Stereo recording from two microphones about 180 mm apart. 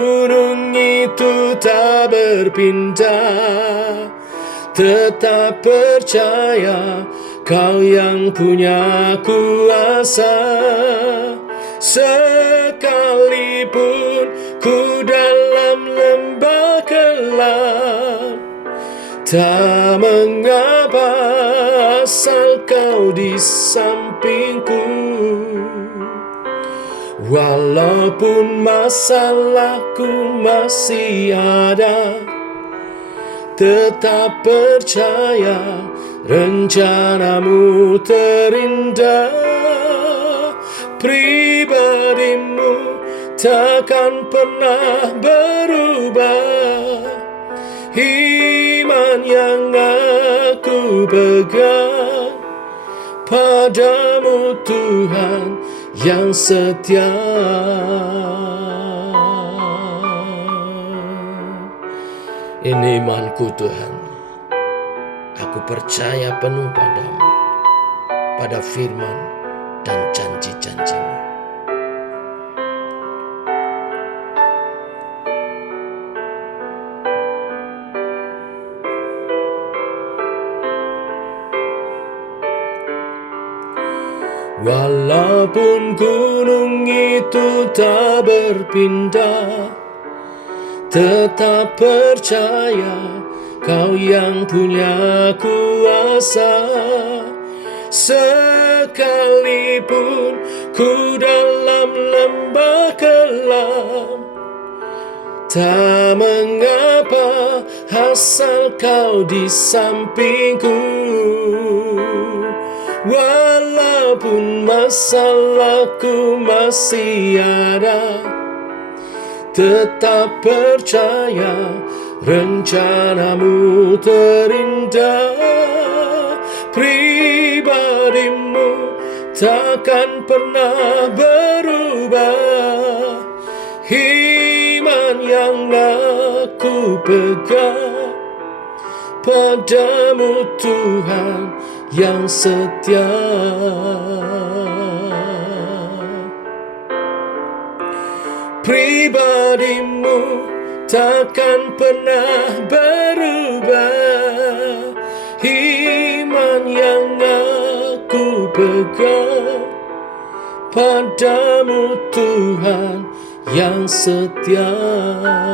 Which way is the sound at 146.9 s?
40° right (ahead or behind).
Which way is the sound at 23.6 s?
50° left (ahead or behind).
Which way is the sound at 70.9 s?
45° right (ahead or behind).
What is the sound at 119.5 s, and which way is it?
Music, 50° left (ahead or behind).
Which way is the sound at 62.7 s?
50° left (ahead or behind).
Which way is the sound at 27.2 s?
50° left (ahead or behind).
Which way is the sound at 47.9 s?
50° left (ahead or behind).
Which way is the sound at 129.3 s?
50° left (ahead or behind).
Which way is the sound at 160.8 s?
50° left (ahead or behind).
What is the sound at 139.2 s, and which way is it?
Music, 50° left (ahead or behind).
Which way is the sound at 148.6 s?
50° left (ahead or behind).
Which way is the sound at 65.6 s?
50° left (ahead or behind).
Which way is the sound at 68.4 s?
50° left (ahead or behind).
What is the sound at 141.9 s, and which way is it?
Music, 50° left (ahead or behind).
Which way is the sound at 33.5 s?
50° left (ahead or behind).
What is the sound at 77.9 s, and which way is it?
Music, 35° right (ahead or behind).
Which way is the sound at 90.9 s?
50° left (ahead or behind).